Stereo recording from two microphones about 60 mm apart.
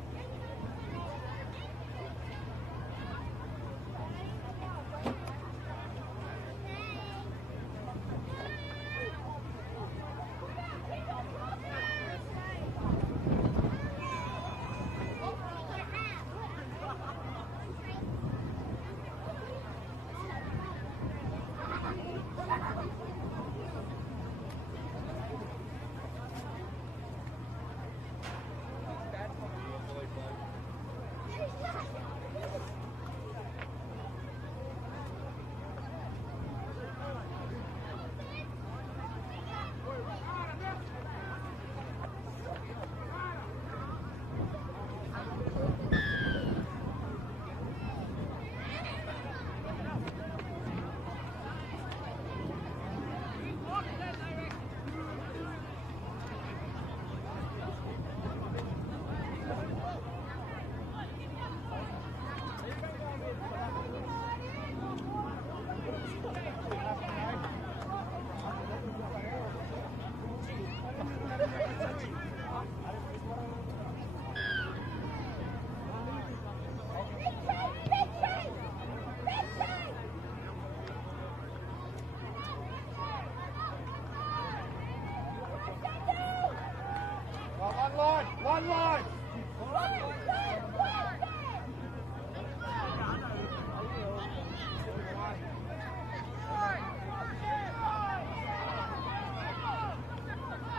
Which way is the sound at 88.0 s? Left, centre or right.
Right.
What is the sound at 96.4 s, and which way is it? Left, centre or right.
Hubbub, centre.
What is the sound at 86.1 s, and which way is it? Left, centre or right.
Vehicle, right.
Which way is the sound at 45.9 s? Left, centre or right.
Centre.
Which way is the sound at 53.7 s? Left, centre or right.
Centre.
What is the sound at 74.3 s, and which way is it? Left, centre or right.
Music, centre.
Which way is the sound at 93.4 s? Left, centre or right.
Right.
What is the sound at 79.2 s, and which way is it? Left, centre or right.
Vehicle, right.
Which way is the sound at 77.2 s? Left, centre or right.
Right.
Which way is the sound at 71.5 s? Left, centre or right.
Centre.